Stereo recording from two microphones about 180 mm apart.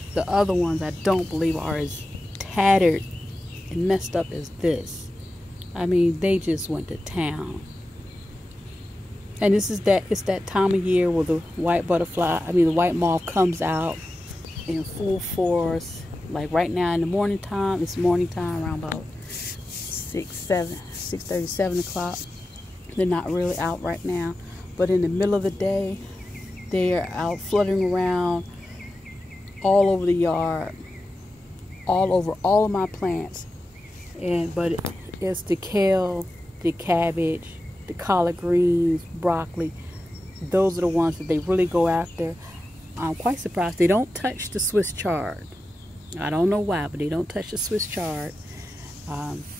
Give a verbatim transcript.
The other ones I don't believe are as tattered and messed up as this. I mean, they just went to town. And this is that, it's that time of year where the white butterfly, I mean the white moth comes out in full force. Like right now in the morning time, it's morning time around about six, seven, six thirty, seven o'clock. They're not really out right now. But in the middle of the day, they're out fluttering around all over the yard, all over all of my plants. And but it, it's the kale, the cabbage, the collard greens, broccoli. Those are the ones that they really go after. I'm quite surprised they don't touch the Swiss chard. I don't know why, but they don't touch the Swiss chard. Um,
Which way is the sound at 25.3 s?
Centre (ahead or behind).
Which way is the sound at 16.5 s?
Centre (ahead or behind).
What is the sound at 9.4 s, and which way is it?
A woman's voice, 5° right (ahead or behind).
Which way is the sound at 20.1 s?
15° left (ahead or behind).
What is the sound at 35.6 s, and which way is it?
Speech, 20° right (ahead or behind).